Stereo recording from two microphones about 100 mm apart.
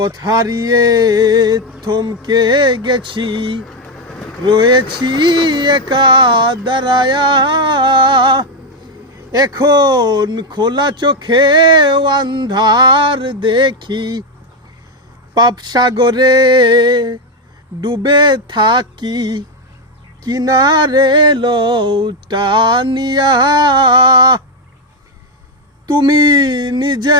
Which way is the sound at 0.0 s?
40° right (ahead or behind).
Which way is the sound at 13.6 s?
50° right (ahead or behind).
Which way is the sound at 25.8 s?
45° right (ahead or behind).